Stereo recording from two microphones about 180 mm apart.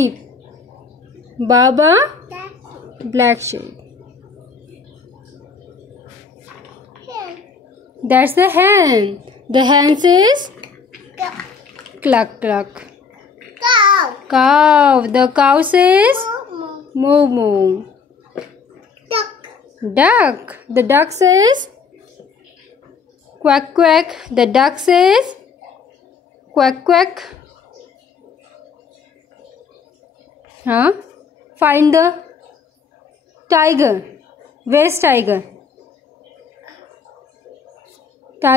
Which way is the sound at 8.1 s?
10° right (ahead or behind).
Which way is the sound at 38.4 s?
10° right (ahead or behind).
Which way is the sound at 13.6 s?
25° right (ahead or behind).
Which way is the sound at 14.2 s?
5° right (ahead or behind).